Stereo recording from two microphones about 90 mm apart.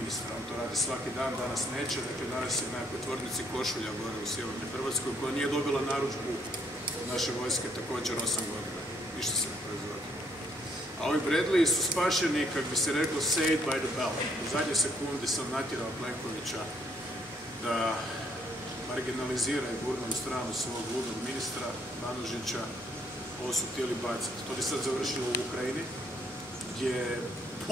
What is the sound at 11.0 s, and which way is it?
A man's voice, 5° left (ahead or behind).